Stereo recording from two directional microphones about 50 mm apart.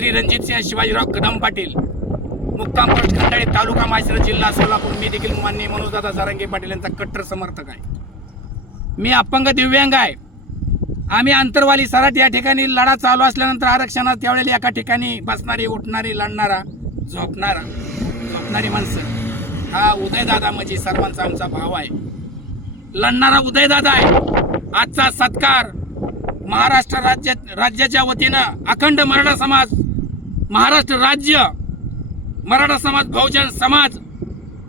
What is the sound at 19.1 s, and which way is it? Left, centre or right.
Vehicle, left.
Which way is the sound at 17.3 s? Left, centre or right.
Right.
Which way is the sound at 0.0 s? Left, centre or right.
Right.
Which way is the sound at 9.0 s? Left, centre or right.
Right.